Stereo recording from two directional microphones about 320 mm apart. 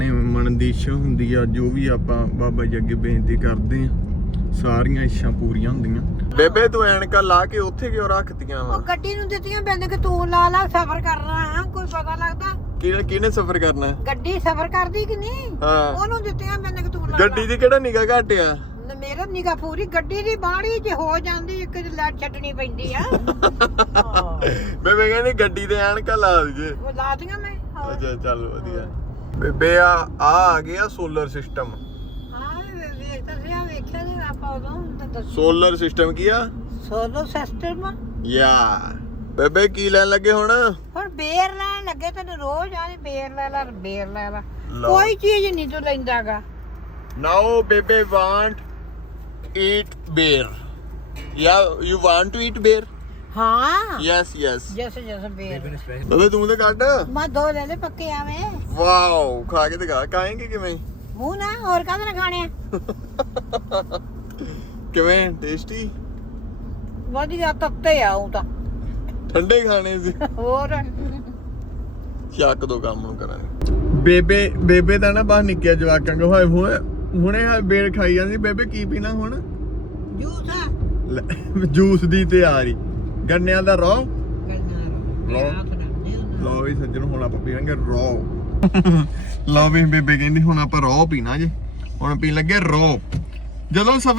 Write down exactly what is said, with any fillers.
ਮਨ ਦੀ ਇੱਛਾ ਹੁੰਦੀ ਆ, ਜੋ ਵੀ ਆਪਾਂ ਬਾਬਾ ਜੀ ਅੱਗੇ ਬੇਨਤੀ ਕਰਦੇ ਆ ਸਾਰੀਆਂ ਇੱਛਾਂ ਪੂਰੀਆਂ ਹੁੰਦੀਆਂ। ਬੇਬੇ ਤੂੰ ਐਨਕਾਂ ਲਾ ਕੇ ਉੱਥੇ ਕਿਉਂ ਰੱਖਤੀਆਂ ਵਾ? ਗੱਡੀ ਨੂੰ ਦਿੱਤੀਆਂ ਪੈਂਦੇ ਕਿ ਤੂੰ ਲਾ ਲਾ, ਸਫ਼ਰ ਕਰਨਾ ਕੋਈ ਪਤਾ ਲੱਗਦਾ। ਕਿਹਨੇ ਕਿਹਨੇ ਸਫ਼ਰ ਕਰਨਾ? ਗੱਡੀ ਸਫ਼ਰ ਕਰਦੀ ਕਿ ਨਹੀਂ, ਉਹਨੂੰ ਦਿੱਤੀਆਂ ਪੈਂਦੇ ਕਿ ਤੂੰ ਲਾ। ਗੱਡੀ ਦੀ ਕਿਹੜਾ ਨਿਗਾ ਘੱਟ ਆ? ਮੇਰਾ ਨਿਗਾ ਪੂਰੀ, ਗੱਡੀ ਦੀ ਬਾੜੀ ਚ ਹੋ ਜਾਂਦੀ ਇੱਕ ਲੱਟ ਛੱਡਣੀ ਪੈਂਦੀ ਆ। ਬੇਬੇ ਕਹਿੰਦੀ ਗੱਡੀ ਦੇ ਐਨਕਾਂ ਲਾ ਦਈਏ। ਲਾ ਦੀਆਂ ਮੈਂ। ਅੱਛਾ ਚੱਲ ਵਧੀਆ। ਬੇਬੇ ਆ ਆ ਗਿਆ ਸੋਲਰ ਸਿਸਟਮ। ਸੋਲਰ ਸਿਸਟਮ ਕੀ ਆ? ਸੋਲਰ ਸਿਸਟਮ ਯਾ। ਬੇਬੇ ਕੀ ਲੈਣ ਲੱਗੇ ਹੁਣ? ਹੁਣ ਬੇਰ ਲੈਣ ਲੱਗੇ। ਤੈਨੂੰ ਰੋਜ਼ ਆਣੀ ਬੇਰ ਲੈ ਲੈ ਬੇਰ ਲੈ ਲੈ, ਕੋਈ ਚੀਜ਼ ਨਹੀਂ ਤੂੰ ਲੈਂਦਾਗਾ। ਨਾਓ ਬੇਬੇ want eat bear. Yeah, you want to eat bear? ਹਾਂ yes yes yes yes bear। ਬੇਬੇ ਤੂੰ ਤੇ ਕੱਢ। ਮੈਂ ਦੋ ਲੈ ਲੈ ਪੱਕੇ ਆਵੇਂ। ਵਾਓ ਖਾ ਕੇ ਦਿਖਾ। ਖਾਏਂਗੇ ਕਿਵੇਂ? ਮੂੰਹ ਨਾ, ਹੋਰ ਕਾਹਦੇ ਨਾਲ ਖਾਣੇ ਆ? ਕਿਵੇਂ ਟੇਸਟੀ? ਵਧੀਆ ਤੱਤੇ ਆ ਉਹ ਤਾਂ। ਠੰਡੇ ਖਾਣੇ ਸੀ ਹੋਰ। ਚੱਕ ਦੋ ਕੰਮ ਨੂੰ ਕਰਾਂਗੇ। ਬੇਬੇ ਬੇਬੇ ਦਾ ਨਾ ਬਾਹਰ ਨਿੱਕਿਆ ਜਵਾਕਾਂ ਕੋ ਹੋਏ ਹੋਏ ਹੁਣੇ ਆ ਬੇਰ ਖਾਈ ਜਾਂਦੀ। ਬੇਬੇ ਕੀ ਪੀਣਾ ਹੁਣ? ਜੂਸ ਆ। ਜੂਸ ਦੀ ਤਿਆਰੀ ਗੰਨਿਆਂ ਦਾ ਰੋ। ਲੋ ਵੀ ਸੱਜਣ ਹੁਣ ਆਪਾਂ ਪੀਵਾਂਗੇ ਰੋ। ਲੋ ਵੀ ਬੇਬੇ ਕਹਿੰਦੀ ਹੁਣ ਆਪਾਂ ਰੋ ਪੀਣਾ ਜੇ। ਹੁਣ ਪੀਣ ਲੱਗੇ ਰੋ। ਜਦੋਂ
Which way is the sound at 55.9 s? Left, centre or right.
Left.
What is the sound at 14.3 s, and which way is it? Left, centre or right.
Speech, centre.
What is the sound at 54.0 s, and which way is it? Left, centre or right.
Speech, centre.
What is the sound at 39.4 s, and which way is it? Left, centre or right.
Speech, centre.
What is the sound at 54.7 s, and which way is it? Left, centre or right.
Speech, centre.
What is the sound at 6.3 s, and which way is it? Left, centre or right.
Speech, centre.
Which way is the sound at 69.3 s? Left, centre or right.
Centre.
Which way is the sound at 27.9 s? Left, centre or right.
Left.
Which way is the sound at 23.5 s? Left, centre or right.
Left.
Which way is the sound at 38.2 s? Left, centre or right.
Left.